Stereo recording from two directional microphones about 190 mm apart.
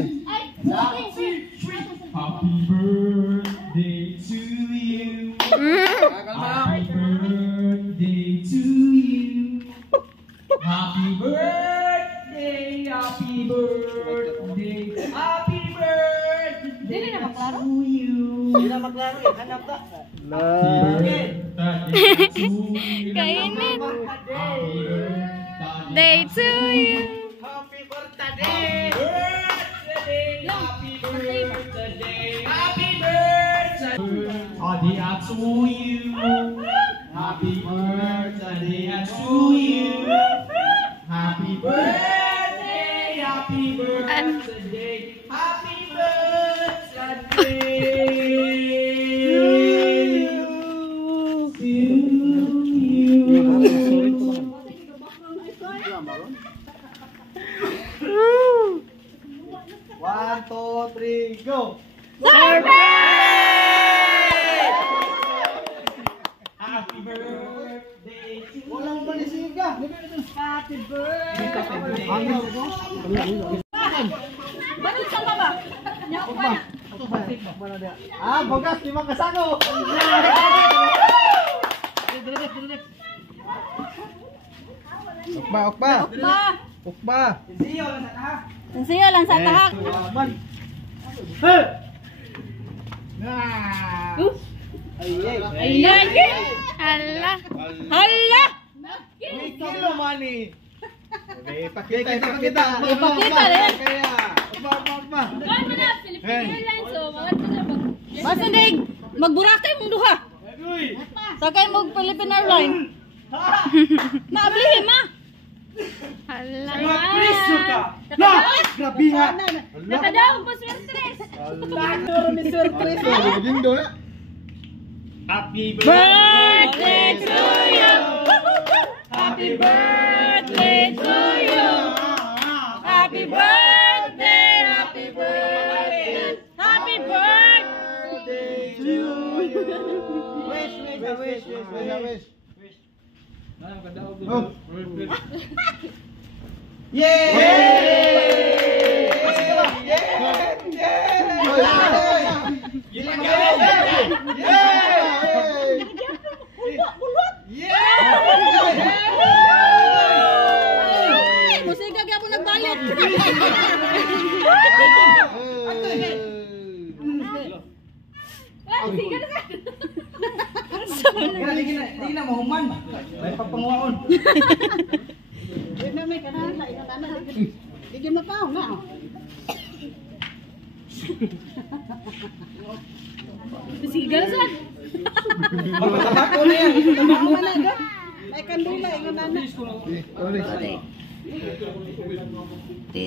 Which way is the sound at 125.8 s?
35° left (ahead or behind).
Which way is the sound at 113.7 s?
15° right (ahead or behind).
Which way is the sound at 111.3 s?
20° left (ahead or behind).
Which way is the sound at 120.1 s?
35° left (ahead or behind).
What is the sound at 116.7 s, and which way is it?
A child's voice, 45° left (ahead or behind).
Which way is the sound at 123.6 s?
70° right (ahead or behind).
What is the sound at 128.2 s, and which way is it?
Music, 40° left (ahead or behind).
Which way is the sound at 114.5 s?
35° left (ahead or behind).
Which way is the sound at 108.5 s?
40° left (ahead or behind).